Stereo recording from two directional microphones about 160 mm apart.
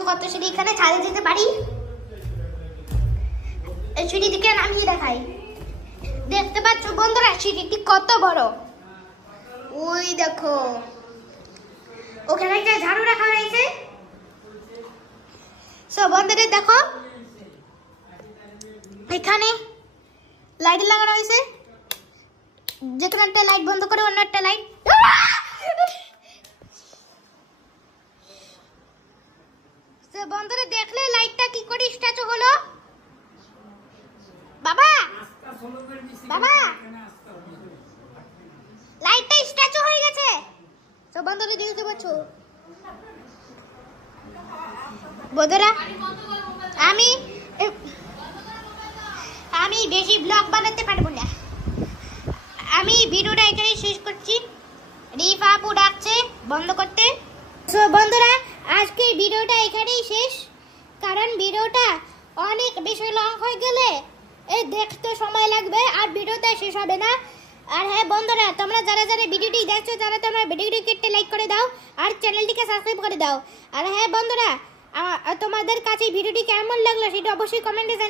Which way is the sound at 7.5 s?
Centre (ahead or behind).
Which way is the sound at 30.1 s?
5° right (ahead or behind).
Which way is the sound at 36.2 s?
15° left (ahead or behind).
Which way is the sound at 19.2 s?
5° left (ahead or behind).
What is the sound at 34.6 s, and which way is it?
A child's voice, centre (ahead or behind).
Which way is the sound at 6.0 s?
5° left (ahead or behind).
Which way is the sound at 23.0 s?
20° left (ahead or behind).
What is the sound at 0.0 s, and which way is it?
A woman's voice, 10° right (ahead or behind).